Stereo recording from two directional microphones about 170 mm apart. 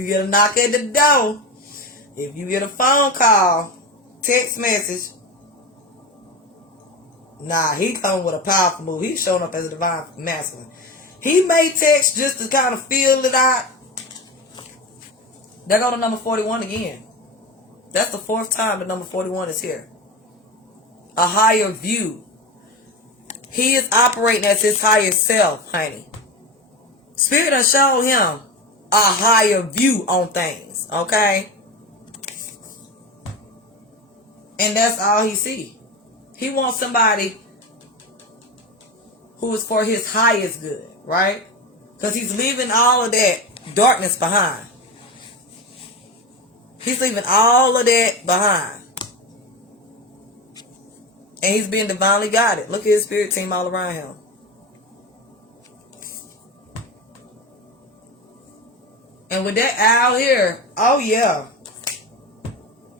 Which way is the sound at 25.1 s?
60° left (ahead or behind).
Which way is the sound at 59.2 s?
65° left (ahead or behind).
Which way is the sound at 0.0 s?
55° left (ahead or behind).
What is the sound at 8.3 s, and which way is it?
Speech, 50° left (ahead or behind).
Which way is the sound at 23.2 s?
60° left (ahead or behind).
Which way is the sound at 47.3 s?
60° left (ahead or behind).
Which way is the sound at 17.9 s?
55° left (ahead or behind).